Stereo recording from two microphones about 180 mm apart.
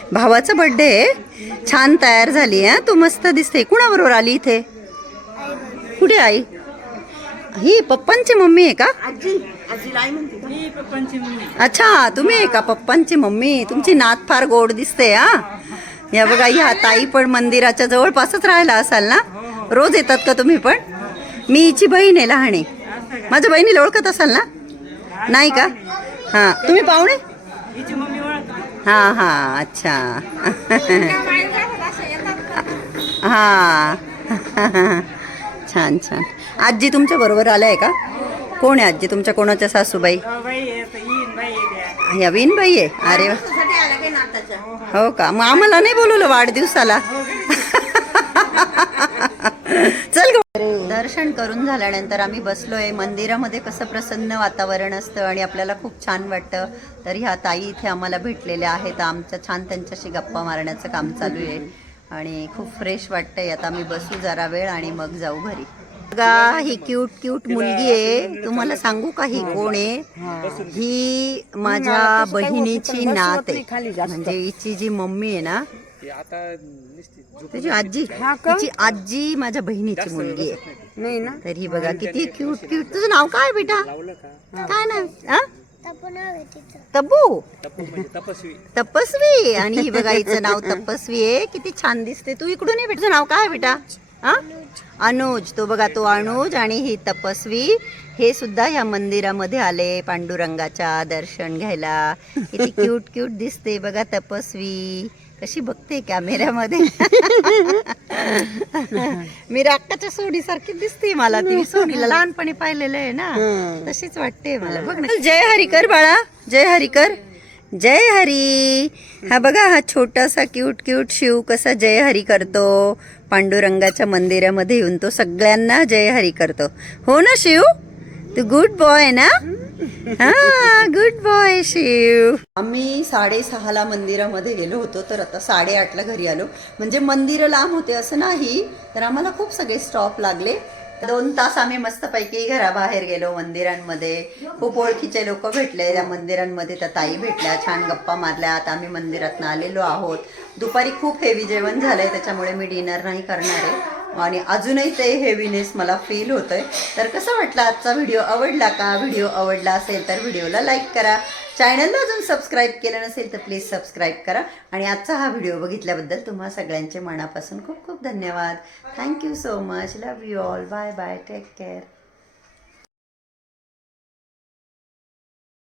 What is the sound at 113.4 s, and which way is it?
Speech, 25° right (ahead or behind).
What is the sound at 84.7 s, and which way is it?
A woman's voice, 5° right (ahead or behind).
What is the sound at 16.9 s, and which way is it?
A woman's voice, 5° left (ahead or behind).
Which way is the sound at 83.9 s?
45° left (ahead or behind).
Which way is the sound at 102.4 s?
15° right (ahead or behind).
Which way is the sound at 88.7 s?
5° right (ahead or behind).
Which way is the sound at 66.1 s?
5° right (ahead or behind).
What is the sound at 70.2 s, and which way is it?
Speech, 20° left (ahead or behind).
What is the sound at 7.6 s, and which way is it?
A woman's voice, 20° right (ahead or behind).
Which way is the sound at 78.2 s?
20° left (ahead or behind).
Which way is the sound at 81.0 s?
20° left (ahead or behind).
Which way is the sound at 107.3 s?
30° right (ahead or behind).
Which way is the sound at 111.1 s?
Centre (ahead or behind).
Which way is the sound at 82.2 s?
Centre (ahead or behind).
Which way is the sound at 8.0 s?
5° right (ahead or behind).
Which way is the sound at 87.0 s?
15° left (ahead or behind).